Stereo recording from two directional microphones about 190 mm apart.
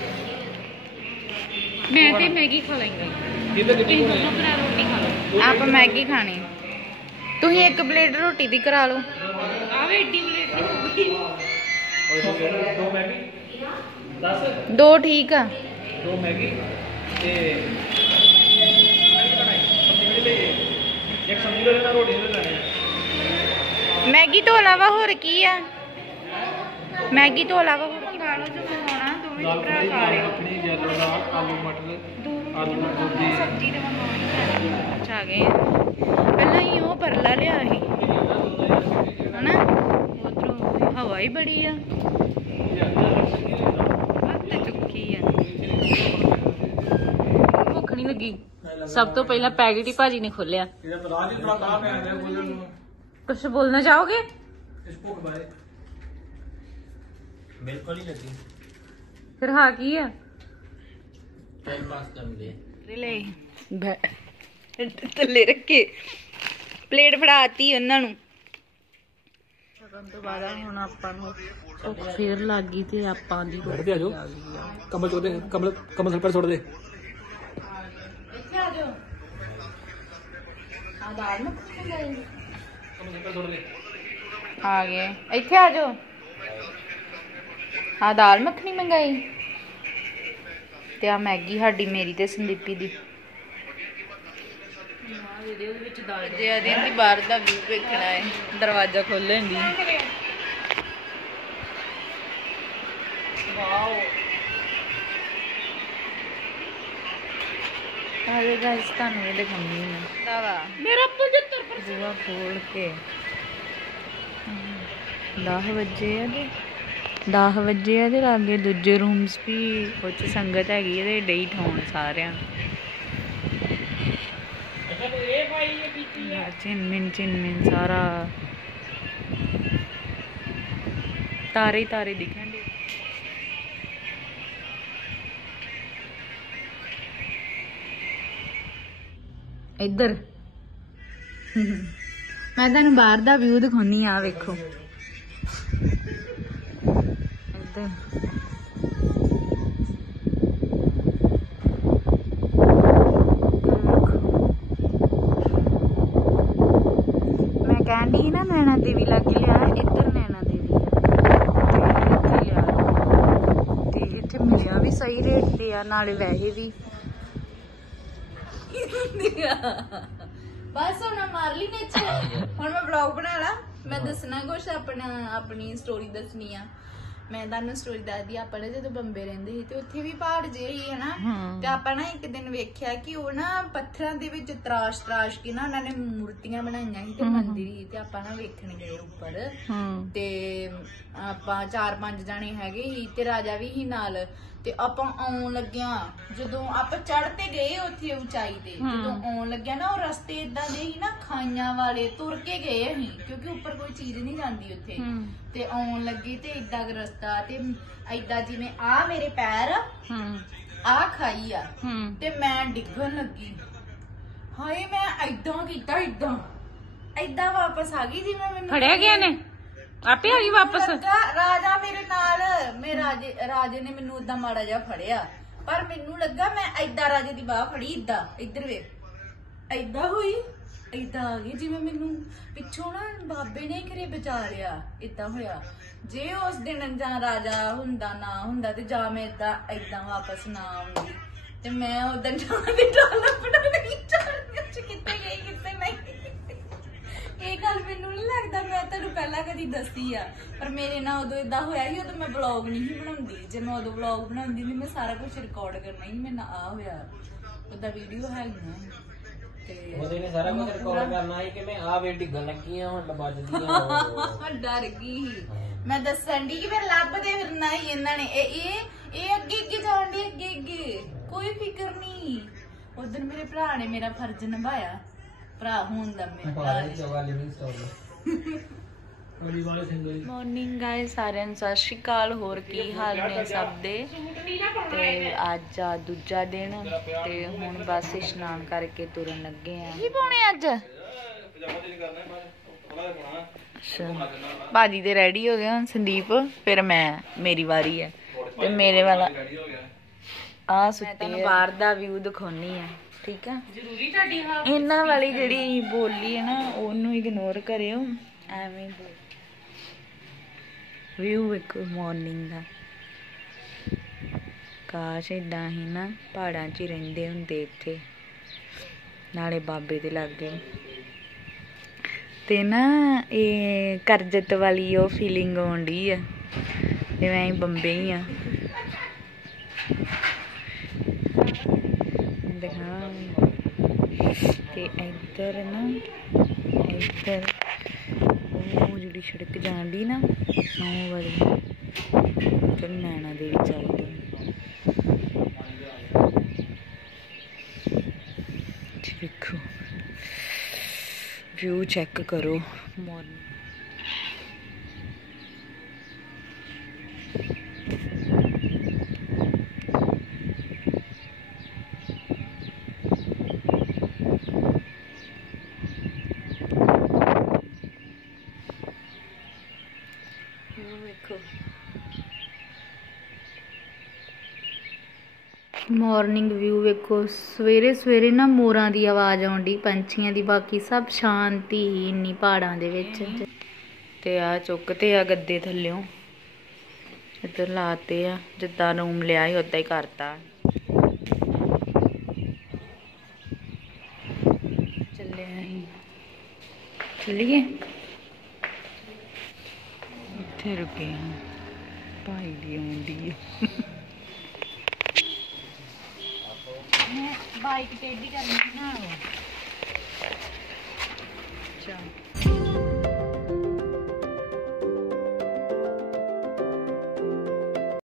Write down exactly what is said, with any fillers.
मैं भी मैगी खा लेंगे। रोटी खा लो। आप मैगी खानी तुम एक प्लेट रोटी दी करा लो। दो ठीक है। दो मैगी मैगी तो अलावा होर की है? मैगी तो अलावा होर की खा लो जो मंगाना दोवें भरा खा रहे हो। आलू मटर आलू गोभी सब्जी ते मंगानी है। अच्छा आ गए पहला ही वो परला लिया ही है ना उधरों हवा ही बड़ी है हत्थ चुकी है भुख नहीं लगी। सब तो पहला पैकेट ही भाजी ने खोलिया। कुछ बोलना चाहोगे? बिल्कुल ही लगी फिर हाँ की है टाइम पास कर ले थल्ले रखे प्लेट फड़ाती उन्होंने सकन तो बाद हुण आपां नूं फिर लग गई ते आपां दी रोटी आ जाओ। कमल छोड़ दे कमल कमल पर छोड़ दे इत्थे आ जाओ। आ दाल में कमल पर छोड़ दे आ गए इत्थे आ जाओ। हाँ दाल मखनी मंगाई ते आ मैगी साडी मेरी ते संदीपी दी। बाहर का व्यू देखना है दरवाजा खोले मेरा बुआ खोल के दस बजे है दस बजे है लागे दूजे रूम्स भी कुछ संगत हैगी है डई ठौन सारे चिनमिन चिनमिन सारा तारे तारे दिखन दे। इधर मैं तुहानू बाहर दा व्यू दिखानी आ वेखो इधर कहनी ना नैना देवी लागे लिया इधर नैना देवी है इत्थे मिलिया भी सही रेट ते आ नाले वैसे भी बस हुण मार ली नेचे हुण मैं ब्लॉग बना ला। मैं दसना कुछ अपना अपनी स्टोरी दसनी आ। मैं तुहानू स्टोरी दसदी आपां ना जदों बंबे रहिंदे सी ते उत्थे भी पहाड़ जे ही है ना ते आपां ना एक दिन वेख्या कि वो ना पत्थरां दे विच तराश तराश के ना उन्हां ने मूर्तियां बनाईयां सी ते मंदिर ही ते आपां ना वेखण गए उपर ते आपां चार पांच जाने हैगे ही ते राजा भी ही नाल ते आपां आउण लग्गियां जदों आपां चढ़ते गए उत्थे उचाई ते जदों आउण लग्गिया ना वो रस्ते इदां दे ही ना खाइयां वाले तुर के गए ही क्योंकि उपर कोई चीज नहीं जांदी उत्थे ते आउण लगे ते इदां रस्ता ते इदां जिवें आ मेरे पैर आ खाई आ ते मैं डिगन लगी हाय मैं इदां कीता इदां इदां वापस आ गई जिवें मैनूं फड़िया गया ने ਆਪੇ ਆ ਗਈ ਵਾਪਸ। ਰਾਜਾ ਮੇਰੇ ਨਾਲ, ਮੈਂ ਰਾਜੇ ਰਾਜੇ ਨੇ ਮੈਨੂੰ ਏਦਾਂ ਮਾੜਾ ਜਿਹਾ ਫੜਿਆ, ਪਰ ਮੈਨੂੰ ਲੱਗਾ ਮੈਂ ਏਦਾਂ ਰਾਜੇ ਦੀ ਬਾਹ ਫੜੀ, ਏਦਾਂ ਇੱਧਰ ਵੇ ਏਦਾਂ ਹੋਈ, ਏਦਾਂ ਆ ਗਈ ਜਿਵੇਂ ਮੈਨੂੰ ਪਿੱਛੋਂ ਨਾ ਬਾਬੇ ਨੇ ਘਰੇ ਬਚਾ ਲਿਆ, ਏਦਾਂ ਹੋਇਆ। ਜੇ ਉਸ ਦਿਨ ਜਾਂ ਰਾਜਾ ਹੁੰਦਾ ਨਾ ਹੁੰਦਾ ਤੇ ਜਾਂ ਮੈਂ ਏਦਾਂ ਏਦਾਂ ਵਾਪਸ ਨਾ ਆਉਂਦੀ ਤੇ ਮੈਂ ਉਦੋਂ ਜਾਣ ਦੀ ਡਾਲ ਆਪਣਾ ਨਹੀਂ ਜਾਣਦੀ ਕਿੱਥੇ ਗਈ ਕਿੱਥੇ ਨਹੀਂ। ਇਹ ਗੱਲ ਮੈਨੂੰ ਨਹੀਂ ਲੱਗਦਾ ਮੈਂ ਤੁਹਾਨੂੰ ਪਹਿਲਾਂ ਕਦੀ ਦੱਸੀ ਆ, ਪਰ ਮੇਰੇ ਨਾਲ ਉਦੋਂ ਏਦਾਂ ਹੋਇਆ ਸੀ। ਉਦੋਂ ਮੈਂ ਵਲੌਗ ਨਹੀਂ ਬਣਾਉਂਦੀ, ਜੇ ਮੈਂ ਉਦੋਂ ਵਲੌਗ ਬਣਾਉਂਦੀ ਸੀ ਮੈਂ ਸਾਰਾ ਕੁਝ ਰਿਕਾਰਡ ਕਰਨਾ ਸੀ। ਮੇਰੇ ਨਾਲ ਆ ਹੋਇਆ, ਉਦਾਂ ਵੀਡੀਓ ਹੈਗੀਆਂ ਤੇ ਉਹਦੇ ਨੇ ਸਾਰਾ ਕੁਝ ਰਿਕਾਰਡ ਕਰਨਾ ਸੀ ਕਿ ਮੈਂ ਆ ਵੇ ਡਿੱਗਣ ਲੱਗੀ ਆ, ਹੁਣ ਵੱਜਦੀ ਆ, ਡਰ ਗਈ। ਮੈਂ ਦੱਸਣ ਦੀ ਕਿ ਮੈਂ ਲੱਭਦੇ ਫਿਰਨਾ ਹੀ ਇਹਨਾਂ ਨੇ, ਇਹ ਇਹ ਅੱਗੇ ਅੱਗੇ ਜਾਣ ਦੀ, ਅੱਗੇ ਅੱਗੇ ਕੋਈ ਫਿਕਰ ਨਹੀਂ। ਉਧਰ ਮੇਰੇ ਭਰਾ ਨੇ ਮੇਰਾ ਫਰਜ਼ ਨਿਭਾਇਆ, ਭਰਾ ਹੋਣ ਦਾ ਮੇਰਾ। ਮਾਰਨਿੰਗ ਗਾਇਸ, ਸਾਰਿਆਂ ਨੂੰ ਸਤਿ ਸ਼੍ਰੀ ਅਕਾਲ। ਹੋਰ ਕੀ ਹਾਲ ਨੇ ਸਭ ਦੇ? ਤੇ ਅੱਜ ਆ ਦੂਜਾ ਦਿਨ ਤੇ ਹੁਣ ਬਸ ਇਸ਼ਨਾਨ ਕਰਕੇ ਤੁਰਨ ਲੱਗੇ ਆ। ਕੀ ਪਾਉਣੇ ਅੱਜ? ਭਾਜੀ ਤੇ ਰੈਡੀ ਹੋ ਗਏ, ਹੁਣ ਸੰਦੀਪ, ਫਿਰ ਮੈਂ, ਮੇਰੀ ਵਾਰੀ ਹੈ ਤੇ ਮੇਰੇ ਵਾਲਾ ਆ ਸੁੱਤੀ। ਬਾਹਰ ਦਾ ਵਿਊ ਦਿਖਾਉਣੀ ਆ, ਠੀਕ ਆ? ਇਹਨਾਂ ਵਾਲੀ ਜਿਹੜੀ ਬੋਲੀ ਹੈ ਨਾ ਉਹਨੂੰ ਇਗਨੋਰ ਕਰਿਓ, ਐਵੇਂ ਵਿਊ ਵੇਖੋ ਮਾਰਨਿੰਗ ਦਾ। ਕਾਸ਼ ਏਦਾਂ ਹੀ ਨਾ ਪਹਾੜਾਂ 'ਚ ਹੀ ਰਹਿੰਦੇ ਹੁੰਦੇ ਇੱਥੇ, ਨਾਲੇ ਬਾਬੇ ਦੇ ਲਾਗੇ। ਤੇ ਨਾ ਇਹ ਕਰਜਤ ਵਾਲੀ ਉਹ ਫੀਲਿੰਗ ਆਉਂਦੀ ਆ ਜਿਵੇਂ ਅਸੀਂ ਬੰਬੇ ਹੀ ਆ। ਦਿਖਾ ਤੇ ਇੱਧਰ ਨਾ, ਇੱਧਰ ਉਹ ਜਿਹੜੀ ਸੜਕ ਜਾਂਦੀ ਨਾ ਨੌ ਵਾਲੀ, ਫਿਰ ਨੈਣਾ ਦੇਵੀ ਚੱਲਦੇ। ਦੇਖੋ ਵਿਊ ਚੈੱਕ ਕਰੋ ਮਾਰਨਿੰਗ। ਮਾਰਨਿੰਗ ਵਿਊ ਵੇਖੋ। ਸਵੇਰੇ ਸਵੇਰੇ ਨਾ ਮੋਰਾਂ ਦੀ ਆਵਾਜ਼ ਆਉਂਦੀ, ਪੰਛੀਆਂ ਦੀ, ਬਾਕੀ ਸਭ ਸ਼ਾਂਤੀ ਇੰਨੀ ਪਹਾੜਾਂ ਦੇ ਵਿੱਚ। ਤੇ ਆ ਚੁੱਕ ਤੇ ਆ ਗੱਦੇ ਥੱਲਿਓਂ ਇੱਧਰ ਲਾਤੇ ਆ, ਜਿੱਦਾਂ ਰੂਮ ਲਿਆ ਸੀ ਓਦਾਂ ਹੀ ਕਰਤਾ। ਚੱਲੇ ਅਸੀਂ, ਚੱਲੀਏ। ਇੱਥੇ ਰੁਕੇ ਹਾਂ, ਭਾਈ ਦੀ ਆਉਂਦੀ ਹੈ। ਬਾਈਕ ਟੇਢੀ ਕਰਨੀ ਨਾ ਚਲ।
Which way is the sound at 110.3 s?
15° right (ahead or behind).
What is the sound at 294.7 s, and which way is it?
A woman's voice, 5° right (ahead or behind).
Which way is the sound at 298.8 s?
10° left (ahead or behind).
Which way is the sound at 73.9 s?
Centre (ahead or behind).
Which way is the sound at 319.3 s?
15° right (ahead or behind).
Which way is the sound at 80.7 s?
Centre (ahead or behind).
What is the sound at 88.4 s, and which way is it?
A woman's voice, 10° right (ahead or behind).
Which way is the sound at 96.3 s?
Centre (ahead or behind).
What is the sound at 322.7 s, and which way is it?
Speech, 10° right (ahead or behind).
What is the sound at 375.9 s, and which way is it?
Speech, 15° left (ahead or behind).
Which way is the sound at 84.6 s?
Centre (ahead or behind).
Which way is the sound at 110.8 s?
30° right (ahead or behind).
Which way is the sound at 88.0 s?
Centre (ahead or behind).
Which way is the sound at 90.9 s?
5° right (ahead or behind).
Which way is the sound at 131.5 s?
Centre (ahead or behind).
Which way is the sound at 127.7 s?
Centre (ahead or behind).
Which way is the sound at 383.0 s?
5° right (ahead or behind).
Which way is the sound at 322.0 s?
10° right (ahead or behind).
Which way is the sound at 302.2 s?
Centre (ahead or behind).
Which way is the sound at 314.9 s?
5° right (ahead or behind).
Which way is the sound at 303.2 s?
10° right (ahead or behind).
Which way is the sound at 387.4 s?
Centre (ahead or behind).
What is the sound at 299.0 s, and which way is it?
A woman's voice, centre (ahead or behind).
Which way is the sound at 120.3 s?
5° left (ahead or behind).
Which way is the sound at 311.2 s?
Centre (ahead or behind).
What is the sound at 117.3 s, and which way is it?
Speech, 25° left (ahead or behind).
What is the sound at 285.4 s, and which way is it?
A woman's voice, 5° right (ahead or behind).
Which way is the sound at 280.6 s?
Centre (ahead or behind).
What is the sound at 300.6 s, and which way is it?
A woman's voice, centre (ahead or behind).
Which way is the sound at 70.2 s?
10° left (ahead or behind).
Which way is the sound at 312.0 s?
10° right (ahead or behind).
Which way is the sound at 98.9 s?
35° right (ahead or behind).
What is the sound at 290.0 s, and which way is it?
Speech, 20° right (ahead or behind).